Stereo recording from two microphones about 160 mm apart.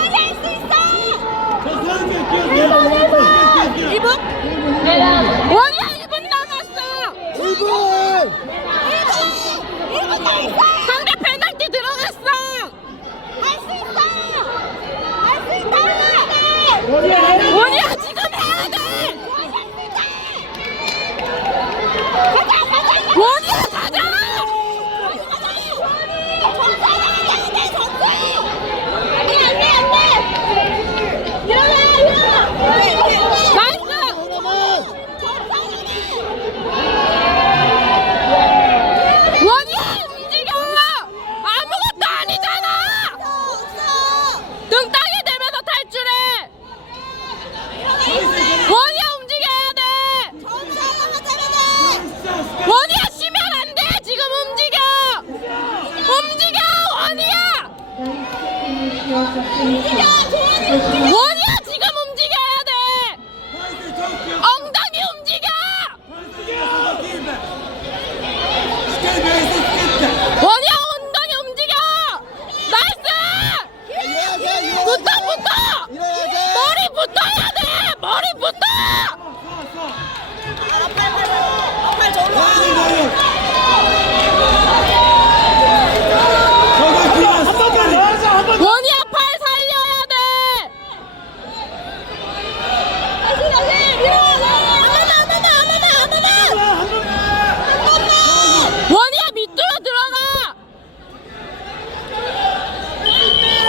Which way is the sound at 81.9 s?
45° right (ahead or behind).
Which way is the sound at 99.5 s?
30° right (ahead or behind).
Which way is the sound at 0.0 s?
55° right (ahead or behind).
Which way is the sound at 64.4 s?
25° right (ahead or behind).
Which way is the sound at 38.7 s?
40° left (ahead or behind).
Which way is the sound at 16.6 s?
35° left (ahead or behind).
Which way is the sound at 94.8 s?
50° right (ahead or behind).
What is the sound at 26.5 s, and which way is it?
Music, 45° right (ahead or behind).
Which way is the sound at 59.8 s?
30° left (ahead or behind).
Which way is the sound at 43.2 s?
40° right (ahead or behind).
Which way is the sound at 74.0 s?
45° right (ahead or behind).